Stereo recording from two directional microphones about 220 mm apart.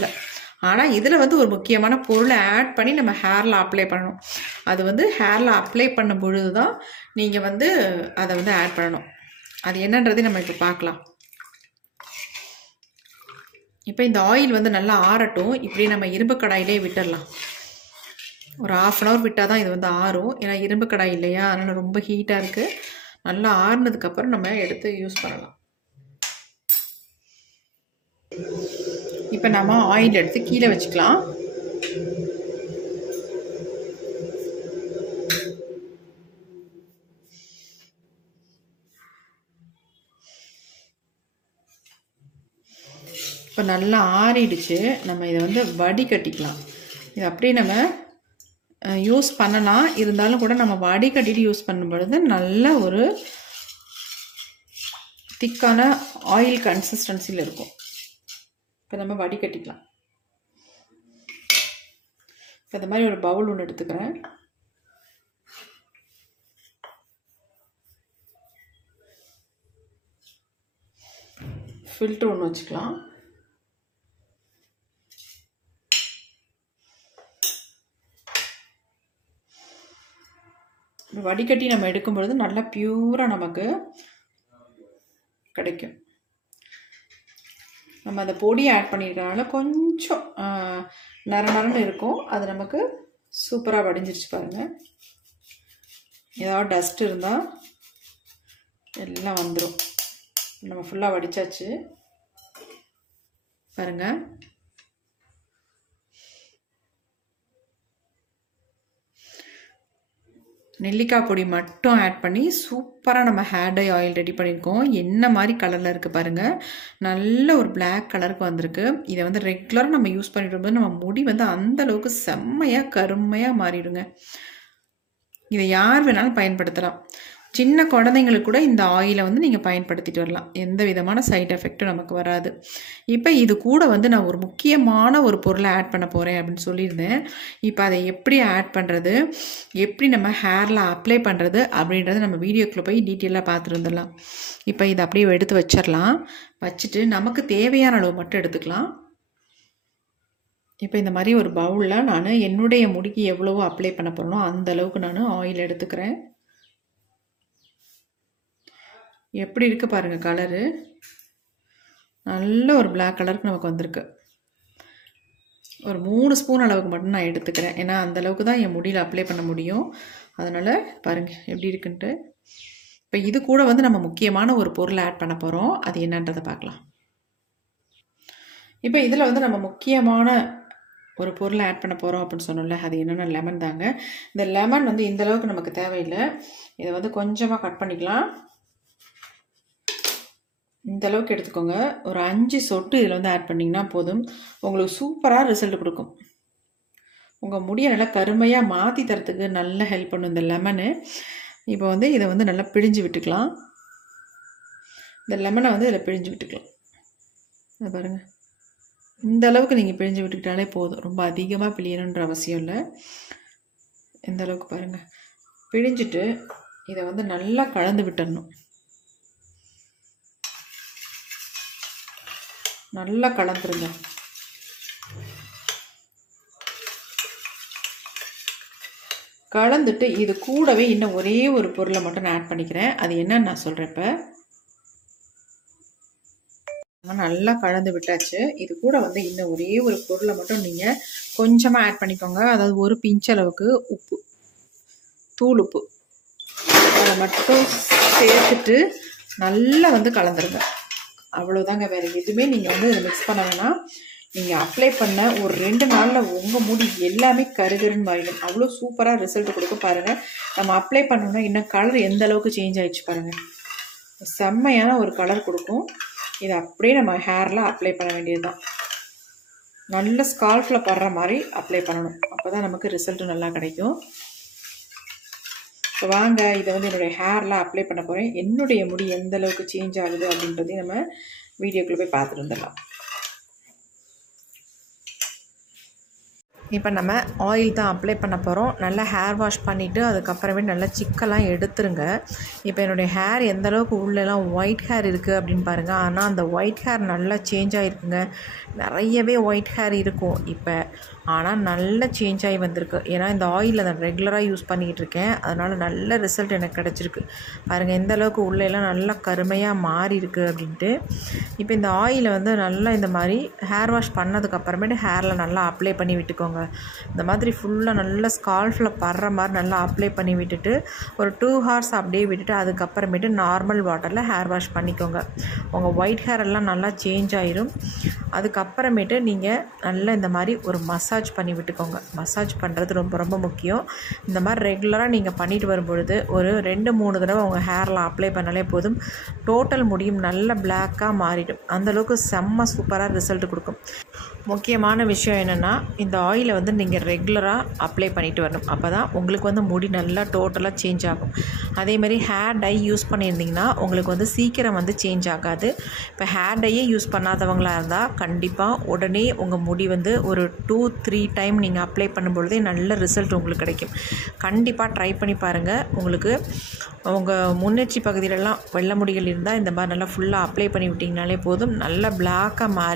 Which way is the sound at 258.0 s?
25° right (ahead or behind).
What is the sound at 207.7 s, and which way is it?
Speech, 40° right (ahead or behind).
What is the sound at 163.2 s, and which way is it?
Speech, 40° right (ahead or behind).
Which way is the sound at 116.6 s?
50° right (ahead or behind).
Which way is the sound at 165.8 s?
45° right (ahead or behind).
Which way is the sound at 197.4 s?
25° right (ahead or behind).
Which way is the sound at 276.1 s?
30° right (ahead or behind).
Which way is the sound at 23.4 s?
50° right (ahead or behind).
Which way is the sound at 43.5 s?
35° right (ahead or behind).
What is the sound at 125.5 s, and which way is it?
Speech, 50° right (ahead or behind).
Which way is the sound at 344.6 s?
15° right (ahead or behind).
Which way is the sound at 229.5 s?
25° right (ahead or behind).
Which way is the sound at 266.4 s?
30° right (ahead or behind).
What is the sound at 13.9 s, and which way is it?
Speech, 45° right (ahead or behind).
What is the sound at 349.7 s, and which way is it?
Speech, 20° right (ahead or behind).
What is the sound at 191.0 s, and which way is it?
Speech, 25° right (ahead or behind).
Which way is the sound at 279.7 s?
30° right (ahead or behind).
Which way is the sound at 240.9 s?
45° right (ahead or behind).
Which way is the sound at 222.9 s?
20° right (ahead or behind).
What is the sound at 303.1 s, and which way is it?
A woman's voice, 15° right (ahead or behind).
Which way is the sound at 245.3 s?
40° right (ahead or behind).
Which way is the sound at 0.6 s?
50° right (ahead or behind).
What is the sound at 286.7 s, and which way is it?
Speech, 10° right (ahead or behind).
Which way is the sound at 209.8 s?
35° right (ahead or behind).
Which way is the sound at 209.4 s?
35° right (ahead or behind).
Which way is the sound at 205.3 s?
30° right (ahead or behind).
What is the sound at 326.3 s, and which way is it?
Speech, 15° right (ahead or behind).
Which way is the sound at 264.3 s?
30° right (ahead or behind).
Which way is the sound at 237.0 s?
40° right (ahead or behind).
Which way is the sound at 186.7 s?
20° right (ahead or behind).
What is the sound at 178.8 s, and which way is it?
A woman's voice, 25° right (ahead or behind).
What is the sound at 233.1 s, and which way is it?
Speech, 30° right (ahead or behind).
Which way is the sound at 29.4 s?
40° right (ahead or behind).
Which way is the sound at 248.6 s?
40° right (ahead or behind).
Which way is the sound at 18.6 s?
45° right (ahead or behind).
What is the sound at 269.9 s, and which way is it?
Speech, 30° right (ahead or behind).